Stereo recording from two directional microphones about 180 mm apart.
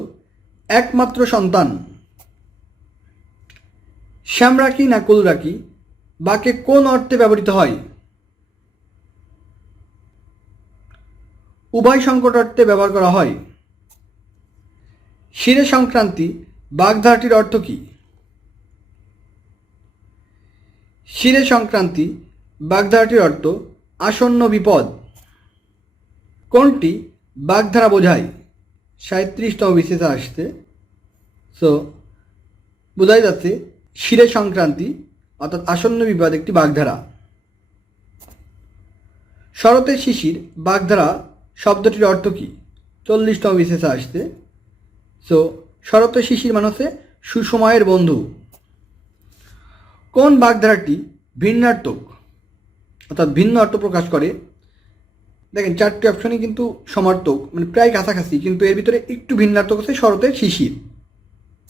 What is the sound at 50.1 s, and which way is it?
Speech, 5° right (ahead or behind).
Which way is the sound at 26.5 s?
Centre (ahead or behind).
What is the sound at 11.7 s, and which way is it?
Speech, 5° right (ahead or behind).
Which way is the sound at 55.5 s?
Centre (ahead or behind).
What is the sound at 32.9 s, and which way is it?
Speech, 5° right (ahead or behind).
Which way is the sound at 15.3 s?
Centre (ahead or behind).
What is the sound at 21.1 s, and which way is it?
Speech, centre (ahead or behind).